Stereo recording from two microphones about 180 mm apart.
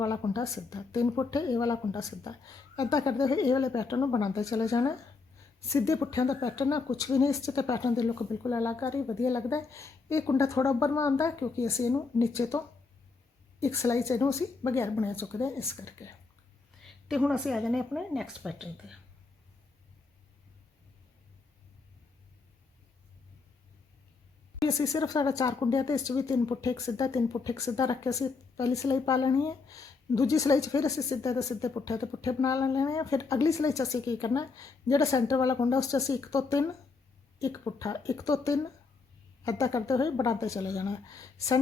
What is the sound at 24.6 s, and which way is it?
A woman's voice, 20° left (ahead or behind).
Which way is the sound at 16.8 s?
Centre (ahead or behind).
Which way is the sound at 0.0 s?
20° left (ahead or behind).